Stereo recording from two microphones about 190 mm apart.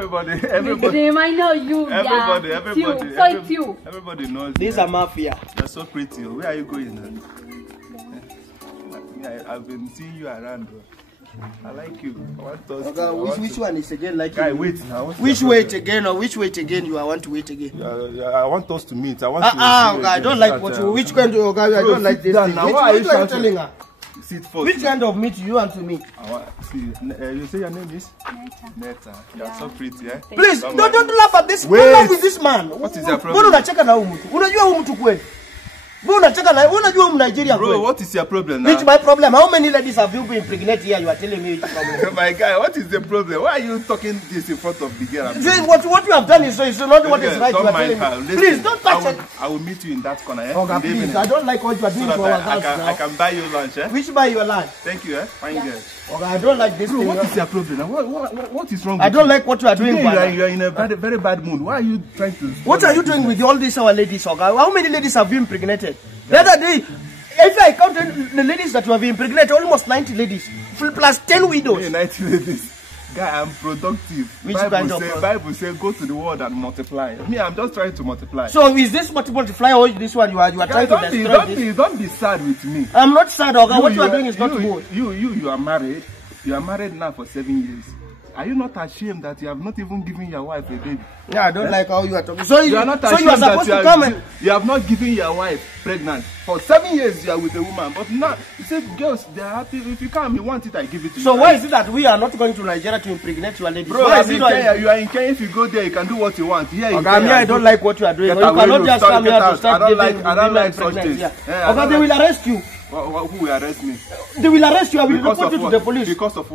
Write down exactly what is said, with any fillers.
Everybody, everybody. I know you. Everybody, yeah. everybody. Few. So every, few. Everybody knows. These are mafia. You're so pretty. Where are you going now? Yeah, I've been seeing you around. Bro. I like you. I want to okay, I which, want which to... one is again like Guy, you? Wait now. Which wait again or which wait again you I want to wait again? Yeah, yeah, I want us to meet. I want uh, to Ah, okay, I don't like what you which kind of okay, I don't like this thing. Now, which, what which are you telling her? Sit first. Which kind of meet you want to meet? I want, see, uh, you say your name is? Neta. Neta. You're yeah. so pretty, eh? Please, don't, don't laugh at this. Wait. Don't laugh with this man. What is your problem? Unajua mtu kweli. Bro, what is your problem now? Which my problem? How many ladies have you been pregnant here? You are telling me which problem. My guy, what is the problem? Why are you talking this in front of the girl? See, what, what you have done is so it's not what is right. Don't you are mind her. Listen, please, don't touch I will, it. I will meet you in that corner. Eh? Okay, please, evening. I don't like what you are doing so for our house now. I can buy you lunch. Eh? Which buy your lunch? Thank you, eh? Fine yeah. girl. Okay, I don't like this Bro, thing. What is your problem now? What, what, what, what is wrong with I don't you? like what you are doing. You are, you are in a very, very bad mood. Why are you trying to... What are you doing with all these our ladies? Okay? How many ladies have been impregnated? The other day, if I counted the ladies that have been impregnated, almost ninety ladies, plus ten widows. Hey, ninety ladies. Guy, I'm productive. Which Bible kind say, of Bible says go to the world and multiply. Me, I'm just trying to multiply. So is this multiply or this one you are you are Guy, trying to destroy? Be, don't, this? Be, don't be sad with me. I'm not sad, Oga. You, what you, you are doing is you, not good. You, you, you are married. You are married now for seven years. Are you not ashamed that you have not even given your wife a baby? Yeah, I don't yeah. like how you are talking. So you, you are not ashamed so you are supposed that you, to come and... you have not given your wife pregnant. For seven years you are with a woman, but now you say girls they are happy. If you come, you want it, I give it to you. So why is it that we are not going to Nigeria to impregnate your ladies? Bro, why is it Kenya, you are in Kenya. If you go there, you can do what you want. Here, okay, in Kenya, I don't like what you are doing. You cannot just come here to start giving women pregnancy. I don't like such things. Okay, they will arrest you. Who will arrest me? They will arrest you. I will report you to the police. Because of what?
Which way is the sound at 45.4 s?
15° left (ahead or behind).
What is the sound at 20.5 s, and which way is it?
Speech, 20° right (ahead or behind).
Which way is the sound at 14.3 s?
10° right (ahead or behind).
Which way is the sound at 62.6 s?
10° left (ahead or behind).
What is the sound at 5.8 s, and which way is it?
A man's voice, centre (ahead or behind).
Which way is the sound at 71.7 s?
10° right (ahead or behind).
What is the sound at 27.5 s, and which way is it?
Speech, 5° right (ahead or behind).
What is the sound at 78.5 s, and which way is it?
Speech, 10° left (ahead or behind).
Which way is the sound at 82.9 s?
10° left (ahead or behind).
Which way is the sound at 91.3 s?
10° left (ahead or behind).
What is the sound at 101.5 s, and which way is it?
Speech, 10° left (ahead or behind).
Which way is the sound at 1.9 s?
5° left (ahead or behind).